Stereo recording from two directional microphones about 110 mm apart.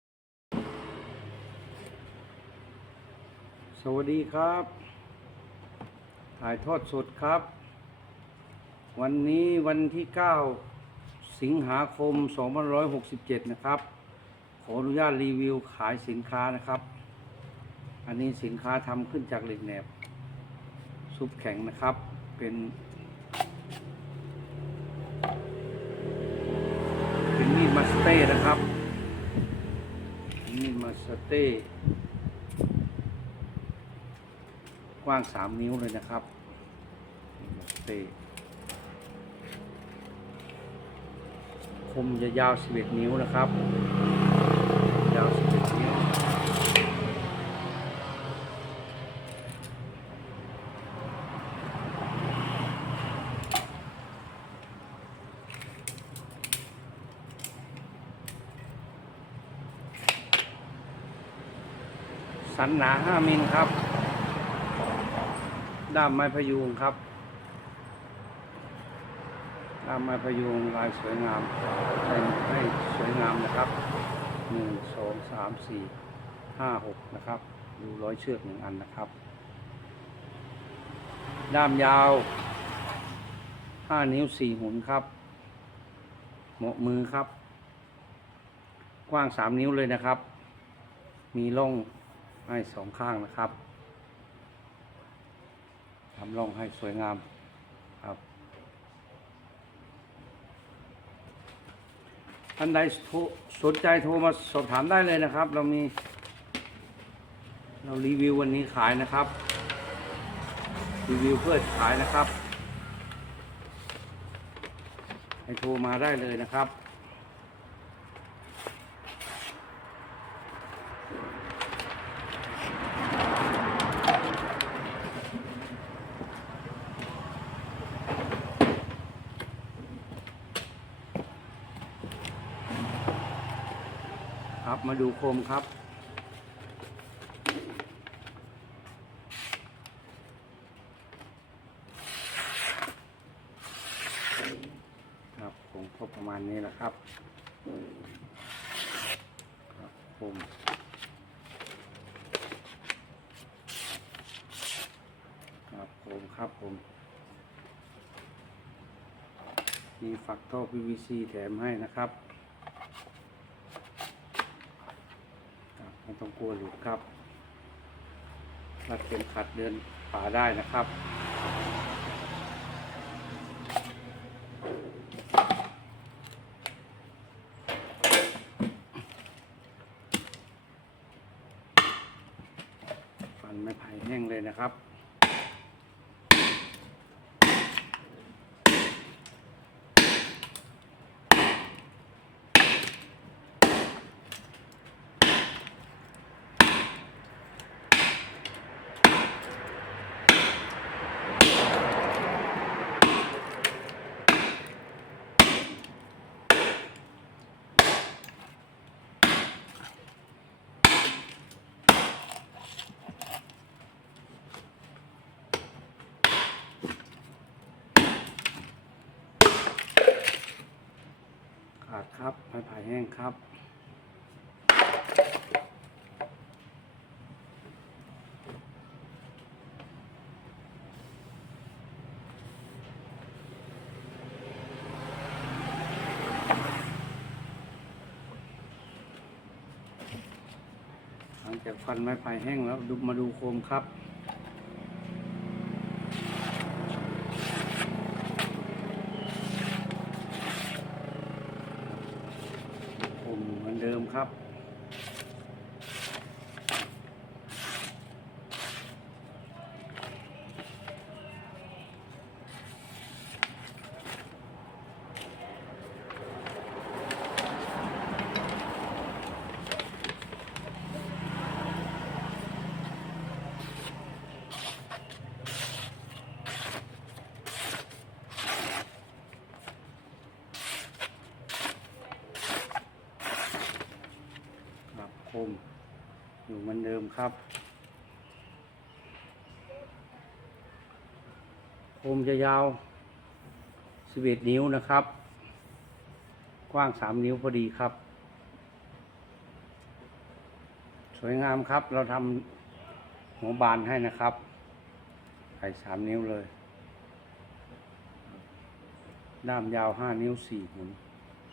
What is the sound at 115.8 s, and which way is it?
Speech, 15° right (ahead or behind).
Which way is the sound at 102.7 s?
20° right (ahead or behind).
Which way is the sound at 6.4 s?
20° right (ahead or behind).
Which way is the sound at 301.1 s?
25° right (ahead or behind).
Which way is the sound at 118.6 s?
15° left (ahead or behind).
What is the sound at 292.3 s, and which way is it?
Speech, 25° right (ahead or behind).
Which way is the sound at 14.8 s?
20° right (ahead or behind).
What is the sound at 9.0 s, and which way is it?
Speech, 20° right (ahead or behind).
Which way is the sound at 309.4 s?
30° right (ahead or behind).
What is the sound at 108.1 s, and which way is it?
Speech, 20° right (ahead or behind).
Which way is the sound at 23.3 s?
5° left (ahead or behind).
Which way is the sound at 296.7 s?
30° right (ahead or behind).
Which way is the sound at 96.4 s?
25° right (ahead or behind).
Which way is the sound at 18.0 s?
20° right (ahead or behind).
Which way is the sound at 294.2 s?
25° right (ahead or behind).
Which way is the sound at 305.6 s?
25° right (ahead or behind).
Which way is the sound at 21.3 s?
20° right (ahead or behind).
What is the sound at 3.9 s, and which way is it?
Speech, 15° right (ahead or behind).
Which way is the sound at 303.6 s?
20° right (ahead or behind).